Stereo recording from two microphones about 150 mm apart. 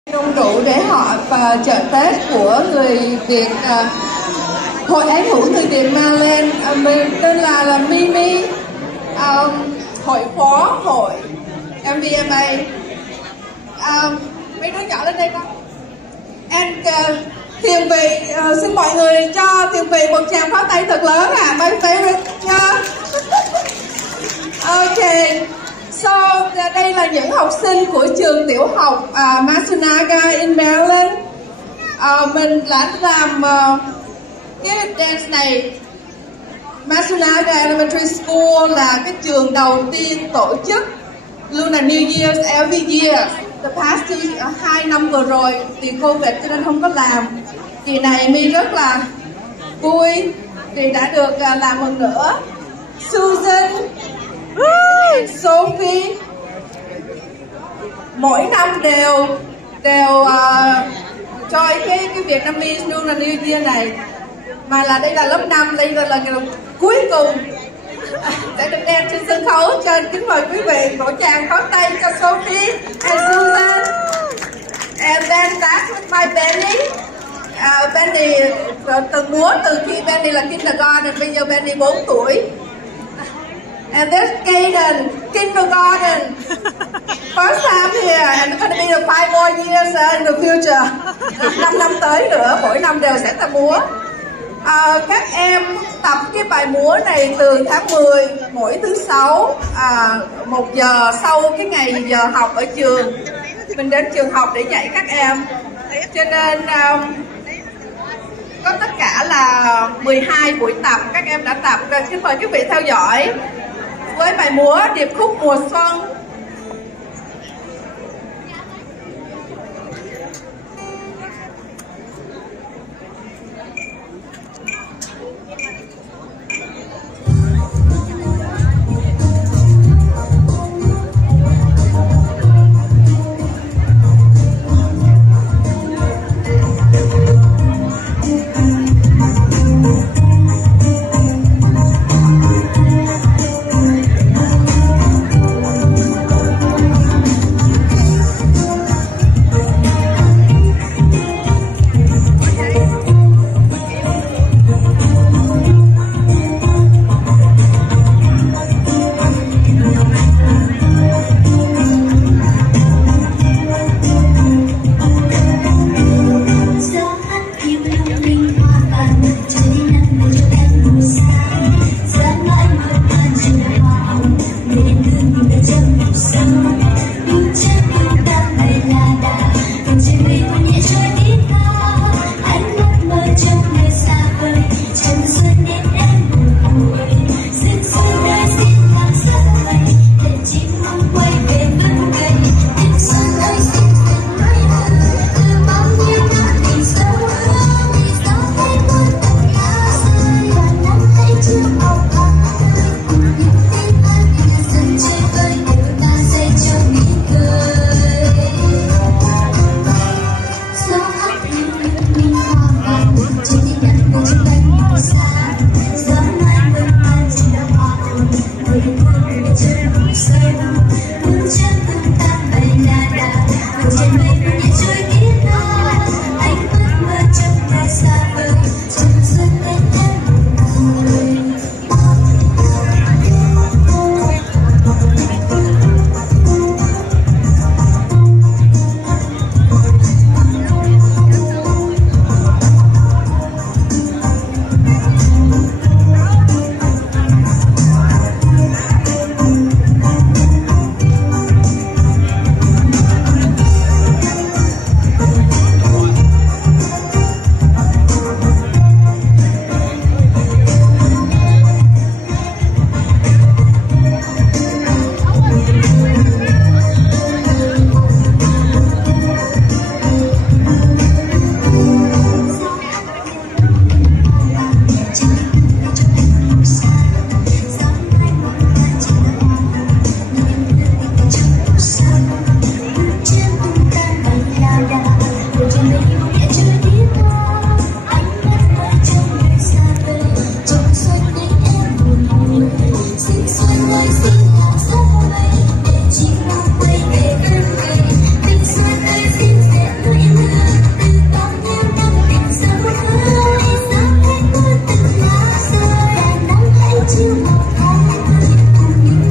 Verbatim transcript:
Dụng cụ để họ và chợ Tết của người Việt, uh, hội ái hữu người Việt mang lên, uh, mình tên là là Mimi, um, hội phó hội em vê em a. Um, mấy đứa nhỏ lên đây con. And uh, Thiền Vị, uh, xin mọi người cho Thiền Vị một tràng pháo tay thật lớn à, my favorite nha. Ok, so đây là những học sinh của trường tiểu học uh, Matsunaga in Maryland. Uh, mình đã làm uh, cái dance này. Matsunaga Elementary School là cái trường đầu tiên tổ chức Lunar New Year's every year. The past two, uh, hai năm vừa rồi vì Covid cho nên không có làm. Kỳ này My rất là vui vì đã được uh, làm một nữa. Susan, Sophie mỗi năm đều đều uh, cho cái cái Vietnamese Lunar New Year này, mà là đây là lớp năm, đây là lần cuối cùng sẽ được đem trên sân khấu. Cho kính mời quý vị vỗ tràng pháo tay cho Sophie and Susan. And then that's with my Benny. Uh, Benny từng múa từ khi Benny là kindergarten, bây giờ Benny bốn tuổi. And there's Kaden, kindergarten, first time here, and it's going to be the five more years uh, in the future. Năm năm tới nữa, mỗi năm đều sẽ tập múa. À, các em tập cái bài múa này từ tháng mười mỗi thứ sáu à, một giờ sau cái ngày giờ học ở trường. Mình đến trường học để dạy các em, cho nên um, có tất cả là mười hai buổi tập các em đã tập rồi. Xin mời quý vị theo dõi với bài múa điệp khúc mùa xuân.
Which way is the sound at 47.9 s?
25° left (ahead or behind).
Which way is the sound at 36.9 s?
30° left (ahead or behind).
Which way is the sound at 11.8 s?
30° left (ahead or behind).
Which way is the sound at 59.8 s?
30° left (ahead or behind).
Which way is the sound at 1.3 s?
30° left (ahead or behind).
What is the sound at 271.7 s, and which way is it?
Music, 15° right (ahead or behind).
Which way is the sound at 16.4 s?
25° left (ahead or behind).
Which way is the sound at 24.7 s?
25° left (ahead or behind).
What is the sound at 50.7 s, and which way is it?
A woman's voice, 25° left (ahead or behind).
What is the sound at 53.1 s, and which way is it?
A woman's voice, 25° left (ahead or behind).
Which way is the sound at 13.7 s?
25° left (ahead or behind).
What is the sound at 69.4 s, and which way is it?
A woman's voice, 25° left (ahead or behind).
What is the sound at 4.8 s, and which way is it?
Speech, 30° left (ahead or behind).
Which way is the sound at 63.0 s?
25° left (ahead or behind).